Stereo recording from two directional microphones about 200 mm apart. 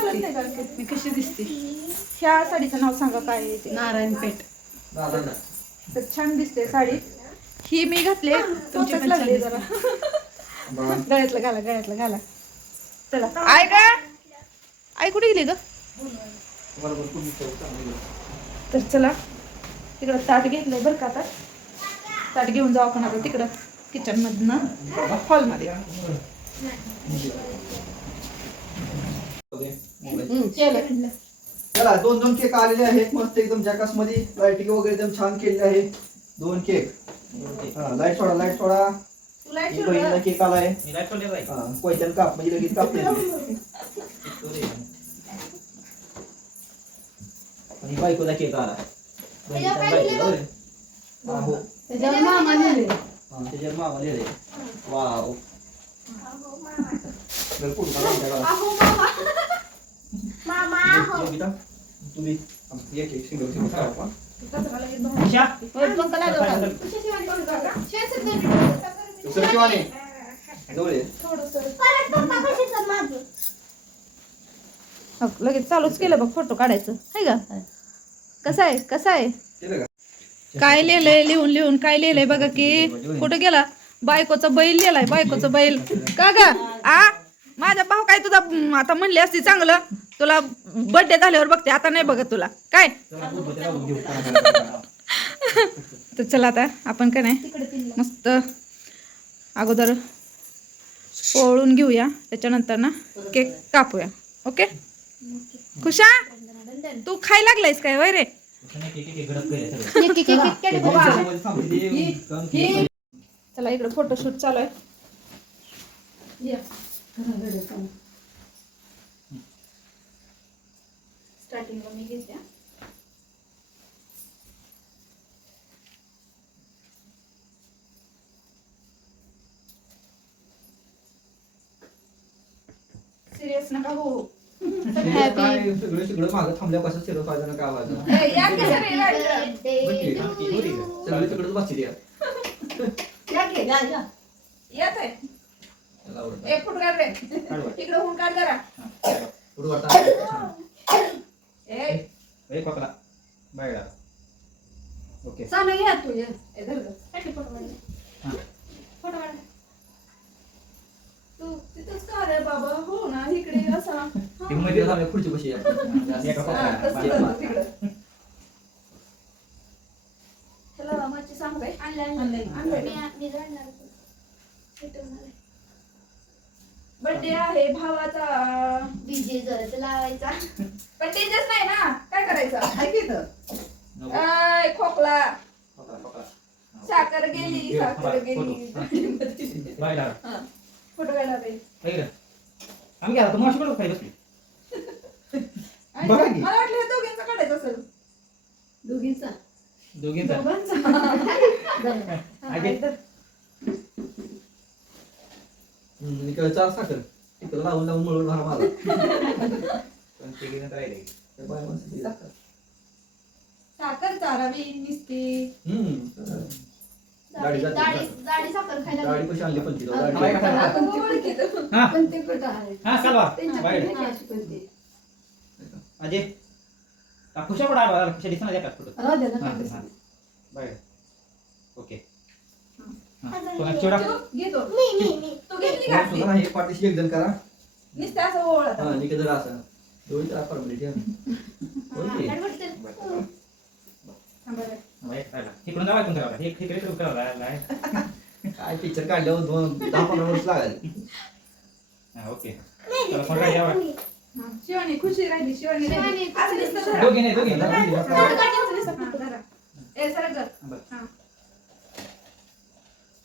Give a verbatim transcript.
मी कशी दिसते? ह्या साडीचं नाव सांगा काय आहे ते? नारायणपेठ. तर छान दिसते साडी ही. मी घातले तुमच्याच लागले जरा. गळ्यातलं घाला गळ्यातलं घाला. चला आय का आई कुठे गेली ग? तर चला तिकडं ताट घेतलंय बरं का. आता ताट घेऊन जाऊ आपण आता तिकडं किचन मधनं हॉलमध्ये. चला दोन दोन केक आलेले आहेत मस्त एकदम जॅकास मध्ये. लाइटिंग वगैरे एकदम छान केलेले आहे. दोन केक. हा लाईट सोडा लाईट सोडा. बहिणीला केक आलाय. कोयत्याला काप म्हणजे लगेच कापले. आणि बायकोला केक आला. हो त्याच्यावर मामा लिहिले. हा त्याच्यावर मामा लिहिले. वाव तुम्ही एक एक सिंगल सिंगल कापा. लगेच चालूच केलं बघ फोटो काढायचं आहे का? कसं आहे कसं आहे काय लिहिलंय लिहून लिहून काय लिहिलंय बघा की. कुठं गेला? बायकोचा बैल लिहिलाय. बायकोचा बैल का ग? आ माझा भाऊ काय तुझा आता म्हणली असती चांगलं तुला बर्थडे झाल्यावर बघते. आता नाही बघत तुला काय. तर चला आता आपण का नाही मस्त अगोदर पोळून घेऊया त्याच्यानंतर ना केक कापूया. ओके खुशा तू खाय लागलायस काय वय रे? चला इकडे फोटोशूट चालू आहे. स्टार्टिंगला मी घेते. सिरियस नका हो. हॅपी सगळे सगळे मागे थांबल्या कसं सिरियस व्हायचं नका आवाज. ए या की सगळे सगळे बसली या. या की या या येत आहे. एक फुट काढ रे. इकडे होऊन काढ जरा. फुट वाटा. ए ए पकड़ा बैठा. ओके सामने घ्या तू. इधर ऐसे फोटो काढ. हां फोटो काढ. तू तिथंच का रे बाबा? हो ना इकडे असा. ती मध्ये जाऊन खुर्ची बशी या. एका पकड़ा तिकडे. चला मच्छी सांग काय ऑनलाइन ऑनलाइन मी मी जाणार फोटो मला. बर्थडे आहे भावाचा. डीजे जरा लावायचा. पण डीजेच नाही ना काय करायचं? आहे की तर आय खोकला खोकला खोकला. साखर गेली साखर गेली. बाय दादा हां फोटो काढा बाई. हे रे आम्ही गेला तर मावशी कडे काय बसली. बघा की मला वाटलं हे दोघींचा काढायचं असेल. दोघींचा दोघींचा दोघांचा. आगे तर निकळ चार साखर तिकडे लावून लावून मळून भरा मला. पण ते घेऊन राहिले तर बाय माणसाची साखर साखर चारावी निसते. हम्म गाडी गाडी गाडी साखर खायला गाडी कशी आणली पण ती गाडी आपण ती ओळखीतो. पण ते कुठं आहे? हां चला बाहेर अजय का खुशा पडा आला खुशा दिसना जातात फोटो. राहू दे ना बाहेर. ओके हां तो घेतो. मी मी मी तो घेतली का? तुम्हाला हे पार्टीशी एक जण करा. निस्ता असं ओळख. हां निके जरा असं दोन चार फॉर्मॅलिटी आहे. ओके थांबा रे. बाय चला इकडून जावा तुमच्या घरात. हे इकडे करू करा काय पिक्चर काढल्यावर दोन दहा पंधरा वर्ष लागेल. हां ओके चला फोटो घ्या. हां शिवानी खुशी राहिली. शिवानी राहिली. असं दिसतं दोघी नाही दोघी फोटो काढायचं दिसतं. ए सरक जा. हां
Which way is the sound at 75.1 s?
5° left (ahead or behind).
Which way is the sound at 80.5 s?
5° right (ahead or behind).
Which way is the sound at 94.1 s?
Centre (ahead or behind).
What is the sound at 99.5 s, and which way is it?
Speech, centre (ahead or behind).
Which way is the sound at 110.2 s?
40° right (ahead or behind).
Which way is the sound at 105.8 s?
Centre (ahead or behind).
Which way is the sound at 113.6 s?
10° right (ahead or behind).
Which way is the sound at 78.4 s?
5° right (ahead or behind).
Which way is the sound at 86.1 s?
30° left (ahead or behind).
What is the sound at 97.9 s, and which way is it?
Cricket, centre (ahead or behind).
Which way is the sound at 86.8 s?
5° left (ahead or behind).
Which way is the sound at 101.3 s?
Centre (ahead or behind).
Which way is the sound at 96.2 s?
Centre (ahead or behind).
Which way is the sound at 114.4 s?
35° right (ahead or behind).